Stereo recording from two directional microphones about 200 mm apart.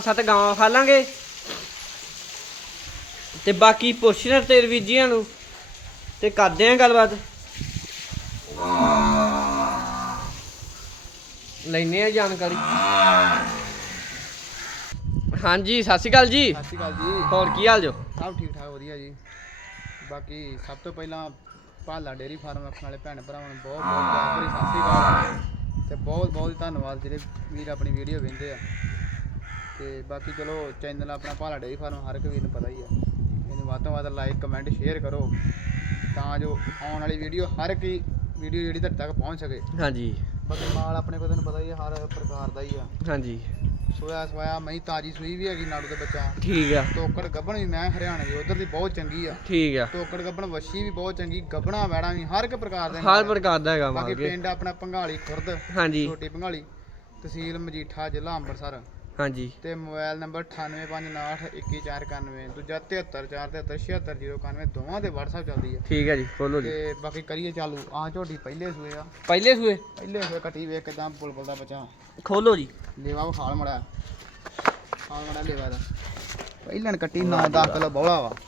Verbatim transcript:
ਸੱਤ ਗਾਵਾਂ ਖਾ ਲਾਂਗੇ ਤੇ ਬਾਕੀ ਪੁੱਛਣਾ ਤੇਰੇ ਵੀਰ ਜੀਆਂ ਨੂੰ ਤੇ ਕਰਦੇ ਆਂ ਗੱਲਬਾਤ। ਲੈਨੇ ਆ ਜਾਣਕਾਰੀ। ਹਾਂਜੀ ਸਤਿ ਸ਼੍ਰੀ ਅਕਾਲ ਜੀ। ਸਤਿ ਸ਼੍ਰੀ ਅਕਾਲ ਜੀ। ਹੋਰ ਕੀ ਹਾਲ ਜੋ? ਸਭ ਠੀਕ ਠਾਕ ਵਧੀਆ ਜੀ। ਬਾਕੀ ਸਭ ਤੋਂ ਪਹਿਲਾਂ ਭਾਲਾ ਡੇਅਰੀ ਫਾਰਮ ਰੱਖਣ ਵਾਲੇ ਭੈਣ ਭਰਾਵਾਂ ਨੂੰ ਬਹੁਤ ਬਹੁਤ ਪਿਆਰ ਭਰੀ ਸਤਿ ਸ਼੍ਰੀ ਅਕਾਲ ਤੇ ਬਹੁਤ ਬਹੁਤ ਧੰਨਵਾਦ ਜਿਹੜੇ ਵੀਰ ਆਪਣੀ ਵੀਡੀਓ ਵੇਖਦੇ ਆ। ਤੇ ਬਾਕੀ ਚਲੋ ਚੈਨਲ ਆਪਣਾ ਭਾਲਾ ਡੇਅਰੀ ਫਾਰਮ ਹਰ ਇੱਕ ਵੀਰ ਨੂੰ ਪਤਾ ਹੀ ਆ, ਇਹਨੂੰ ਵੱਧ ਤੋਂ ਵੱਧ ਲਾਈਕ ਕਮੈਂਟ ਸ਼ੇਅਰ ਕਰੋ ਤਾਂ ਜੋ ਆਉਣ ਵਾਲੀ ਵੀਡੀਓ ਹਰ ਇੱਕ ਵੀਡੀਓ ਜਿਹੜੀ ਤੁਹਾਡੇ ਤੱਕ ਪਹੁੰਚ ਸਕੇ। ਹਾਂਜੀ ਬਾਕੀ ਮਾਲ ਆਪਣੇ ਕੋਲ ਤੁਹਾਨੂੰ ਪਤਾ ਹੀ ਹਰ ਪ੍ਰਕਾਰ ਦਾ ਹੀ ਆ। ਹਾਂਜੀ ਸੋਇਆ ਸਵਾਇਆ ਮੈਂ ਤਾਜੀ ਸੂਈ ਵੀ ਹੈਗੀ ਨਾੜੂ ਦੇ ਬੱਚਾ। ਠੀਕ ਆ। ਤੋਕੜ ਗੱਭਣ ਵੀ ਮੈਂ ਹਰਿਆਣੇ ਦੀ ਉਧਰ ਦੀ ਬਹੁਤ ਚੰਗੀ ਆ। ਠੀਕ ਆ। ਤੋਕੜ ਗੱਭਣ ਵੱਛੀ ਵੀ ਬਹੁਤ ਚੰਗੀ, ਗੱਭਣਾ ਵੈੜਾ ਵੀ ਹਰ ਇੱਕ ਪ੍ਰਕਾਰ ਦਾ ਹਰ ਪ੍ਰਕਾਰ ਦਾ ਹੈਗਾ। ਬਾਕੀ ਪਿੰਡ ਆਪਣਾ ਭੰਗਾਲੀ ਖੁਰਦ। ਹਾਂਜੀ ਛੋਟੀ ਭੰਗਾਲੀ, ਤਹਿਸੀਲ ਮਜੀਠਾ, ਜ਼ਿਲ੍ਹਾ ਅੰਮ੍ਰਿਤਸਰ। ਹਾਂਜੀ ਤੇ ਮੋਬਾਈਲ ਨੰਬਰ ਅਠਾਨਵੇਂ ਪੰਜ ਉਨਾਹਠ ਇੱਕੀ ਚਾਰ ਇਕਾਨਵੇਂ, ਦੂਜਾ ਤਿਹੱਤਰ ਚਾਰ ਤਿਹੱਤਰ ਛਿਹੱਤਰ ਜ਼ੀਰੋ ਇਕਾਨਵੇਂ, ਦੋਵਾਂ ਦੇ WhatsApp ਚੱਲਦੀ ਆ। ਠੀਕ ਹੈ ਜੀ ਖੋਲੋ ਜੀ। ਤੇ ਬਾਕੀ ਕਰੀਏ ਚਾਲੂ। ਆਹ ਝੋਟੀ ਪਹਿਲੇ ਸੂਏ ਆ। ਪਹਿਲੇ ਸੂਏ ਪਹਿਲੇ ਸੂਏ ਕੱਟੀ ਵੇਖ ਕਿਦਾਂ ਬੁਲਬੁਲ ਦਾ ਬੱਚਾ। ਖੋਲੋ ਜੀ। ਲੇਵਾ ਵਿਖਾਲ ਮੜਾ, ਖਾਲ ਮੜਾ ਲੇਵਾ ਦਾ। ਪਹਿਲਾਂ ਕੱਟੀ ਨੌ ਦਸ ਕਿਲੋ ਬੋਲਾ ਵਾ।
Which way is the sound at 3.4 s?
5° left (ahead or behind).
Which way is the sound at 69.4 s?
10° left (ahead or behind).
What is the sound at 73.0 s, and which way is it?
Speech, 20° right (ahead or behind).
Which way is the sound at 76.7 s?
15° right (ahead or behind).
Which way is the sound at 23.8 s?
15° right (ahead or behind).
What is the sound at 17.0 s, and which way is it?
Speech, 15° right (ahead or behind).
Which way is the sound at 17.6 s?
5° left (ahead or behind).